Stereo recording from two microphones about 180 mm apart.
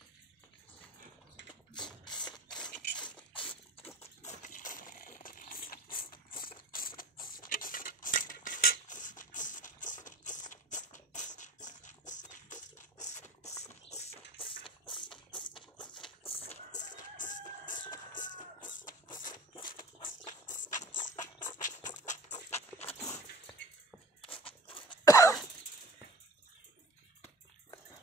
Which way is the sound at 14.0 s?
30° left (ahead or behind).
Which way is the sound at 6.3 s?
30° left (ahead or behind).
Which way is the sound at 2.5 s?
5° left (ahead or behind).